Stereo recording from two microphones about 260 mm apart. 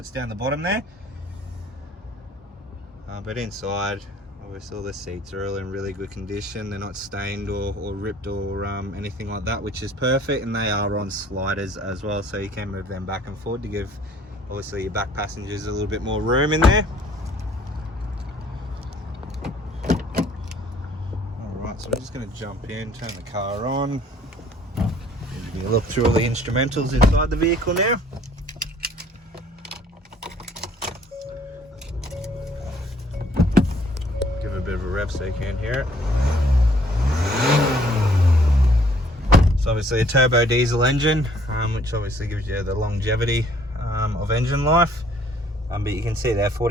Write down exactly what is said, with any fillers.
It's down the bottom there. Uh, but inside, obviously all the seats are all in really good condition. They're not stained or, or ripped or um, anything like that, which is perfect. And they are on sliders as well, so you can move them back and forward to give obviously your back passengers a little bit more room in there. Alright, so we're just going to jump in, turn the car on. Give you a look through all the instrumentals inside the vehicle now. Give it a bit of a rev so you can hear it. It's obviously a turbo diesel engine, um, which obviously gives you the longevity um, of engine life. Um, but you can see there, forty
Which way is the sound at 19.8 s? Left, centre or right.
Right.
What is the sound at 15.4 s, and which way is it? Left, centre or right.
Speech, centre.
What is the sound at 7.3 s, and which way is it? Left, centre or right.
Speech, right.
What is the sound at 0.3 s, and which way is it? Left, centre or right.
Speech, right.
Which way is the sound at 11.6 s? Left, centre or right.
Centre.